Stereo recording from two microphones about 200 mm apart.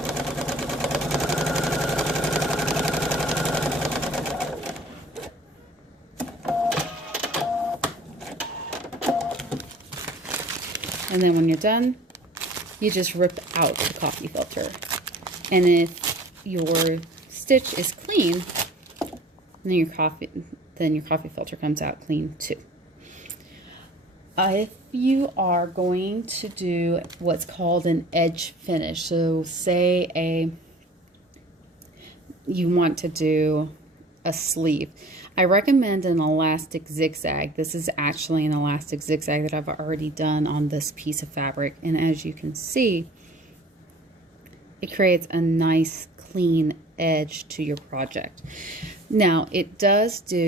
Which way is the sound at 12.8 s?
45° right (ahead or behind).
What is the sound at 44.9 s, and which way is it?
Speech, 45° right (ahead or behind).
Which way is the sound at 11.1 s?
50° right (ahead or behind).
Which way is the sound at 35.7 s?
45° right (ahead or behind).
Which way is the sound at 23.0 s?
40° right (ahead or behind).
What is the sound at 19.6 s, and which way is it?
Speech, 45° right (ahead or behind).